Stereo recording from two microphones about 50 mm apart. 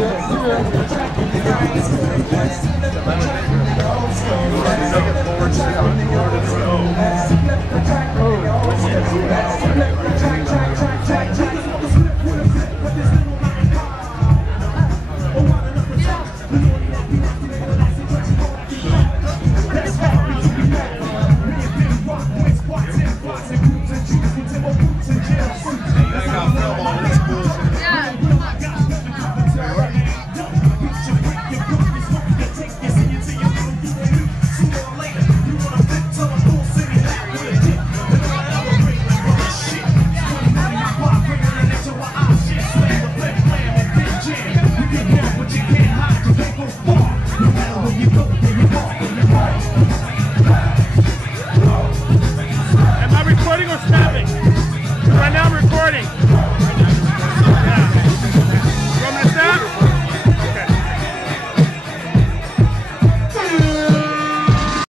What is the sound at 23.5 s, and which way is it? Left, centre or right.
Music, centre.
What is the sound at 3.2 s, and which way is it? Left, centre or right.
Music, centre.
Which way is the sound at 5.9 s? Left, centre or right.
Centre.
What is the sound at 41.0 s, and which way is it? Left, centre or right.
Music, centre.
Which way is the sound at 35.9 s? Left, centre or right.
Centre.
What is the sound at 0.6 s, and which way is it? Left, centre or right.
Speech, centre.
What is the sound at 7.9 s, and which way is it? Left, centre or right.
Vehicle, left.